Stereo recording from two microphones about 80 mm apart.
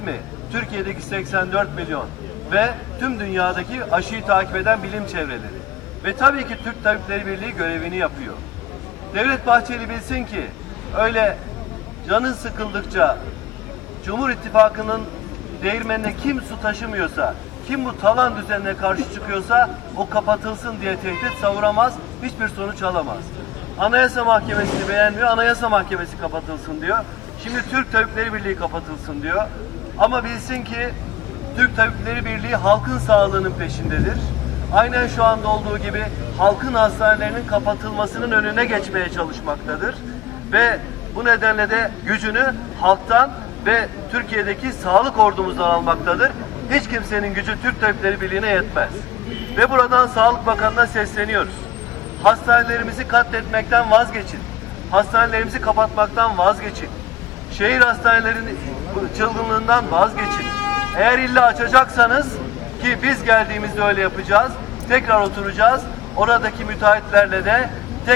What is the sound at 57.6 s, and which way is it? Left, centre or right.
A man's voice, centre.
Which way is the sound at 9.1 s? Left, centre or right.
Centre.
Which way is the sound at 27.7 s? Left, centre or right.
Centre.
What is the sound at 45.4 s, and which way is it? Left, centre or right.
A man's voice, centre.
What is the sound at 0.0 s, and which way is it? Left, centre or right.
Speech, centre.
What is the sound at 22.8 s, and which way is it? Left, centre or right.
Speech, centre.